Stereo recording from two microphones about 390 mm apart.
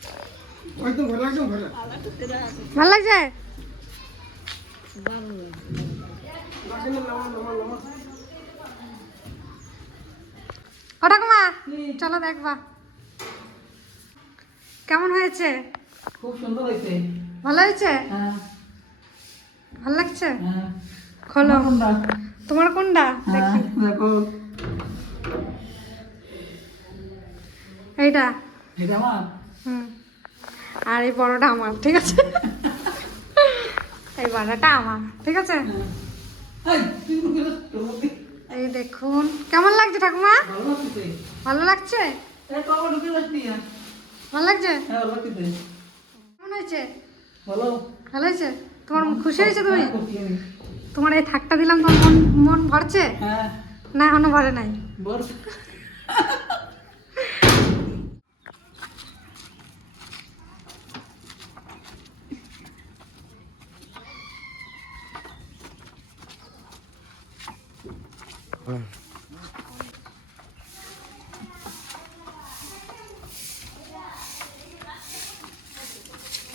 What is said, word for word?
ভালো লাগছে? ও ঠাকুমা চলো দেখবা কেমন হয়েছে। খুব সুন্দর হয়েছে। ভালো হয়েছে? ভালো লাগছে? খোলো। তোমার কোনটা দেখি? দেখো এইটা। এটা আমার। হুম। আর এই বড়টা আমার, ঠিক আছে? এই বড়টা আমার, ঠিক আছে? এই দেখুন কেমন লাগছে ঠাকুমা? ভালো লাগছে? ভালো লাগছে? কেমন হয়েছে? ভালো হয়েছে? তোমার খুশি হয়েছে? তুমি তোমার এই থাকটা দিলাম, তোমার মন মন ভরছে? না এখনো ভরে নাই।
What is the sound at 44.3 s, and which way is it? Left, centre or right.
A child's voice, centre.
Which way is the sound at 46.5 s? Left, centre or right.
Centre.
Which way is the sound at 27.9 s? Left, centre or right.
Centre.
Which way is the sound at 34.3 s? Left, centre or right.
Centre.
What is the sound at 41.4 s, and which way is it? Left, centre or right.
A child's voice, centre.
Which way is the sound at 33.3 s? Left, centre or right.
Centre.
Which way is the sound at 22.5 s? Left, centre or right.
Centre.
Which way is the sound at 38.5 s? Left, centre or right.
Centre.